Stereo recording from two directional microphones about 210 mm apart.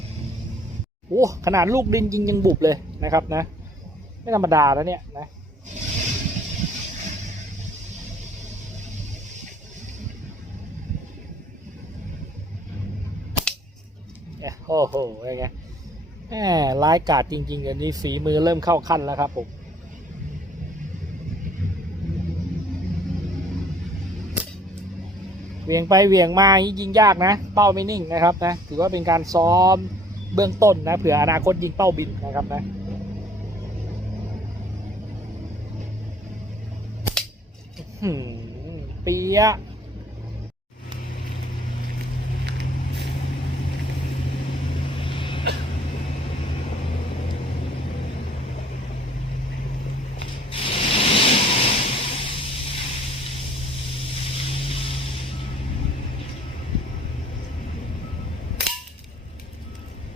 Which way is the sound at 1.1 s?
15° right (ahead or behind).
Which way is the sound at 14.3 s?
15° right (ahead or behind).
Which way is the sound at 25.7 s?
15° right (ahead or behind).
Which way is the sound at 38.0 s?
15° right (ahead or behind).